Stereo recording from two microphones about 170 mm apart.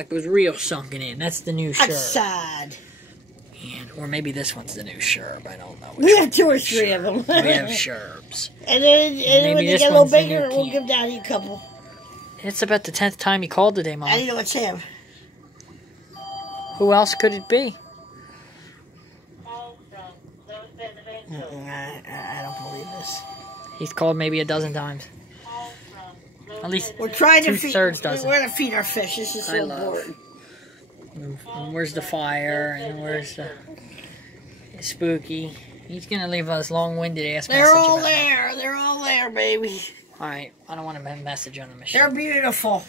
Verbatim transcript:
It was real sunken in. That's the new shirt. That's sad. And, or maybe this one's the new Sherb. I don't know. We have two or three Sherb. of them. We have Sherbs. And then and when they get a little bigger, we'll give Daddy a couple. It's about the tenth time he called today, Mom. I didn't know it's him. Who else could it be? Mm-mm, I, I don't believe this. He's called maybe a dozen times. At least we're trying to feed. We're going to feed our fish. This is so boring. And where's the fire? And where's the Spooky? He's gonna leave us long-winded ass message. They're all there. Them. They're all there, baby. All right. I don't want to message on the machine. They're beautiful.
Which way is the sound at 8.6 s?
50° left (ahead or behind).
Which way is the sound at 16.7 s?
20° left (ahead or behind).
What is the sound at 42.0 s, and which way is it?
Speech, 50° left (ahead or behind).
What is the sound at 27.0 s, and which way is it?
Speech, 45° left (ahead or behind).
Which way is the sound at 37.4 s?
60° left (ahead or behind).